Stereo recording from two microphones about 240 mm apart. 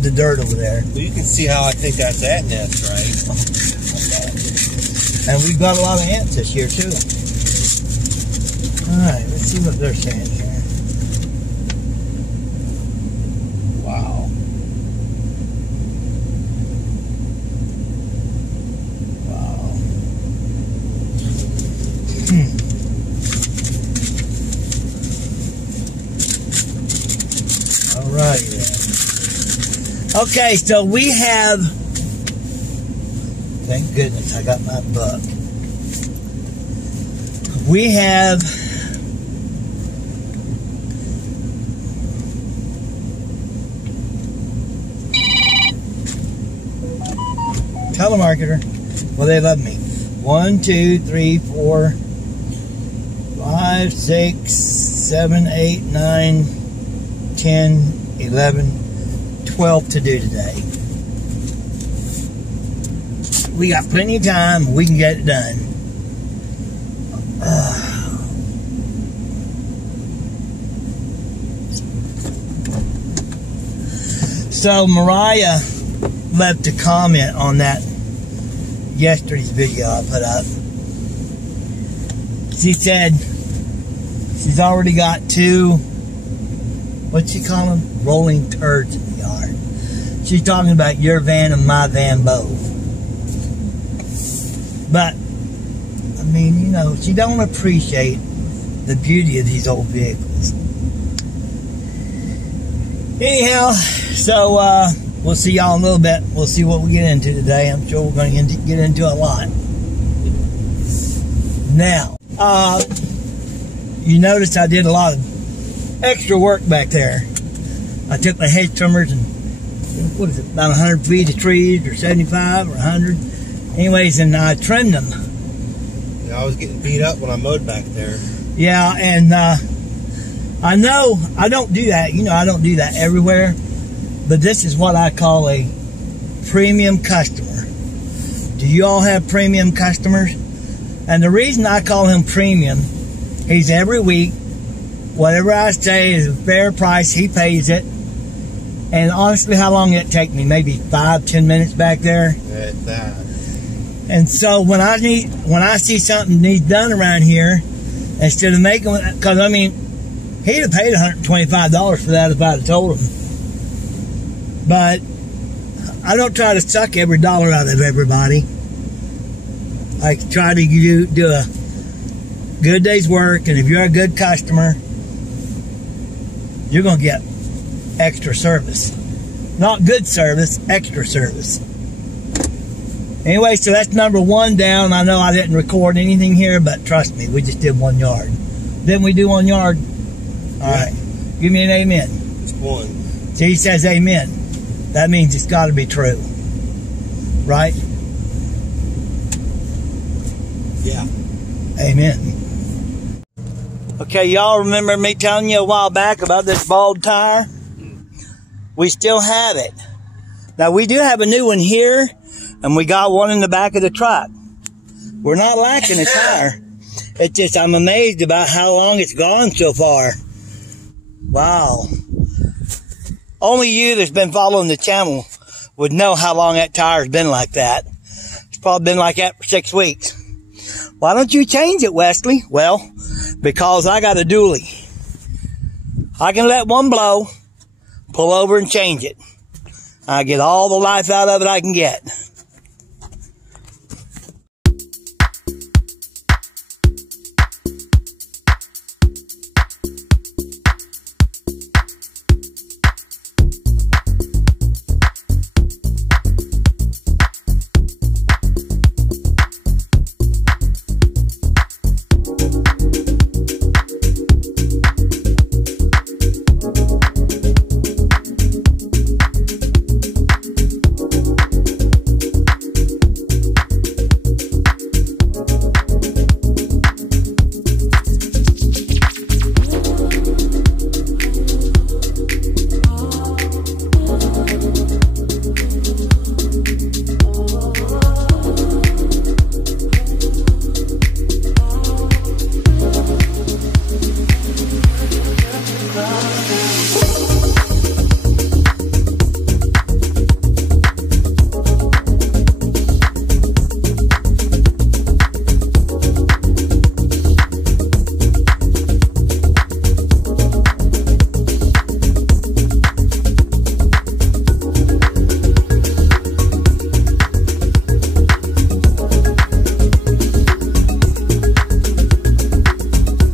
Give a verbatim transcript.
the dirt over there. Well, you can see how I think that's that nest, right? And we've got a lot of ants this year too. Alright, let's see what they're saying here. Wow. Wow. Hmm. Alright then. Okay, so we have, thank goodness I got my book. We have telemarketer. Well, they love me. One, two, three, four, five, six, seven, eight, nine, ten, eleven, twelve to do today. We got plenty of time. We can get it done. Uh, so Mariah left a comment on that yesterday's video I put up. She said she's already got two, what's she call them? Rolling turds in the yard. She's talking about your van and my van both. But, I mean, you know, she don't appreciate the beauty of these old vehicles. Anyhow, so, uh, we'll see y'all in a little bit. We'll see what we get into today. I'm sure we're going to get into a lot. Now, uh, you notice I did a lot of extra work back there. I took my hedge trimmers and, what is it, about one hundred feet of trees, or seventy-five, or one hundred. Anyways, and I trimmed them. Yeah, I was getting beat up when I mowed back there. Yeah, and uh, I know I don't do that. You know, I don't do that everywhere. But this is what I call a premium customer. Do you all have premium customers? And the reason I call him premium, he's every week. Whatever I say is a fair price, he pays it. And honestly, how long did it take me? Maybe five, ten minutes back there? At that. And so when I need, when I see something needs done around here, instead of making, because I mean, he'd have paid one hundred twenty-five dollars for that if I'd have told him. But I don't try to suck every dollar out of everybody. I try to do, do a good day's work, and if you're a good customer, you're going to get extra service. Not good service, extra service. Anyway, so that's number one down. I know I didn't record anything here, but trust me, we just did one yard. Didn't we do one yard? All yeah. right. Give me an amen. It's one. See, he says amen. That means it's got to be true. Right? Yeah. Amen. Okay, y'all remember me telling you a while back about this bald tire? We still have it. Now, we do have a new one here, and we got one in the back of the truck. We're not lacking a tire. It's just I'm amazed about how long it's gone so far. Wow. Only you that's been following the channel would know how long that tire's been like that. It's probably been like that for six weeks. Why don't you change it, Wesley? Well, because I got a dually. I can let one blow, pull over and change it. I get all the life out of it I can get.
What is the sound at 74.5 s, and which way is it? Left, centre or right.
Speech, centre.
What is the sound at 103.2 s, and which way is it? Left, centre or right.
Speech, centre.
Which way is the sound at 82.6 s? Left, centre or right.
Centre.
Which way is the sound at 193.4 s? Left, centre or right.
Centre.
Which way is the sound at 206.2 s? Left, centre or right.
Right.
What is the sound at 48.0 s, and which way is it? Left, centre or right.
Speech, centre.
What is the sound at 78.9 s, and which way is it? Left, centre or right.
Speech, centre.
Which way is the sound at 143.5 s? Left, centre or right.
Centre.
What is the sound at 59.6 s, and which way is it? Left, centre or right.
Speech, centre.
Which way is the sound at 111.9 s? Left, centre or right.
Centre.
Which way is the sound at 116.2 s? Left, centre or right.
Centre.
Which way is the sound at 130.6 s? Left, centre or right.
Centre.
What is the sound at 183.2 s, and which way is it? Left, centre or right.
Speech, centre.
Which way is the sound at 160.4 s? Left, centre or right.
Centre.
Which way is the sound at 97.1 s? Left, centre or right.
Centre.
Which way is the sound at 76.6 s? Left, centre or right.
Centre.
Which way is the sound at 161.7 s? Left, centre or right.
Centre.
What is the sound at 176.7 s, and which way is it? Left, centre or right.
Speech, centre.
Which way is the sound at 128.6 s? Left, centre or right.
Centre.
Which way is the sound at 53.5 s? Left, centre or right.
Centre.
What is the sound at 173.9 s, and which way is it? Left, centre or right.
Speech, centre.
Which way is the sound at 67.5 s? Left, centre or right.
Centre.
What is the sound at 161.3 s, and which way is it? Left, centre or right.
Speech, left.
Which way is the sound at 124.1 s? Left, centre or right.
Centre.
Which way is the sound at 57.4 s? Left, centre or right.
Centre.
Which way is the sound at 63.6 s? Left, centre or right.
Centre.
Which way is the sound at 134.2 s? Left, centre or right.
Centre.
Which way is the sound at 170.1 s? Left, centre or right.
Left.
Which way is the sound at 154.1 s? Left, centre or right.
Centre.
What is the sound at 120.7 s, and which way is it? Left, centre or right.
Speech, centre.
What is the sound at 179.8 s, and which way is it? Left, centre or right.
Speech, centre.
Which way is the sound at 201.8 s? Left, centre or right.
Centre.